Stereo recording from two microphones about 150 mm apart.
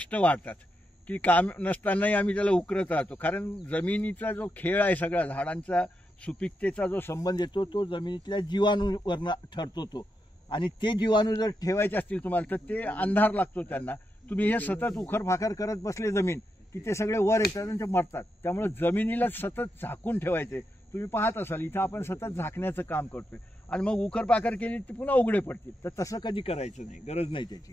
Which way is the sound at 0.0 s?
10° left (ahead or behind).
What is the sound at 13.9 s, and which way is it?
Speech, 10° left (ahead or behind).